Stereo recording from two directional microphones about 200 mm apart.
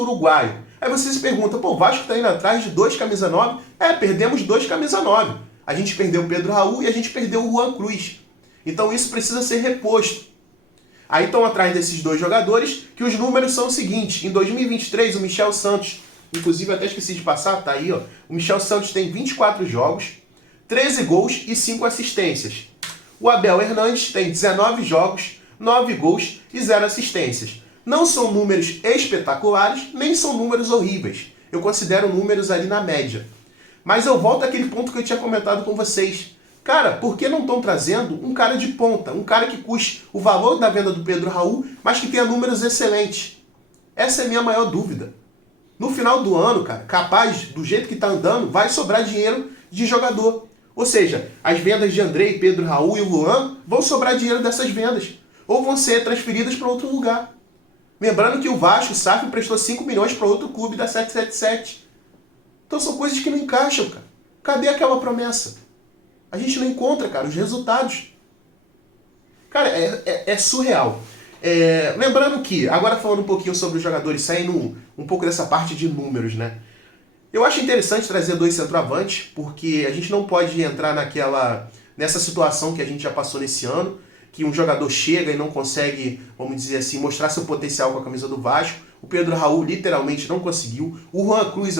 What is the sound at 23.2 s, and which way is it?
Speech, 10° left (ahead or behind).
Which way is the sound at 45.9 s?
15° left (ahead or behind).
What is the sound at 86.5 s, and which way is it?
Speech, 15° left (ahead or behind).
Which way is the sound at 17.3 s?
10° left (ahead or behind).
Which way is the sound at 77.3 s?
10° left (ahead or behind).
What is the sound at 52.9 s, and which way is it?
Speech, 15° left (ahead or behind).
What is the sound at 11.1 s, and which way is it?
Speech, 15° left (ahead or behind).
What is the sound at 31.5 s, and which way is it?
Speech, 15° left (ahead or behind).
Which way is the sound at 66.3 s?
15° left (ahead or behind).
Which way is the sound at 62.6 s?
15° left (ahead or behind).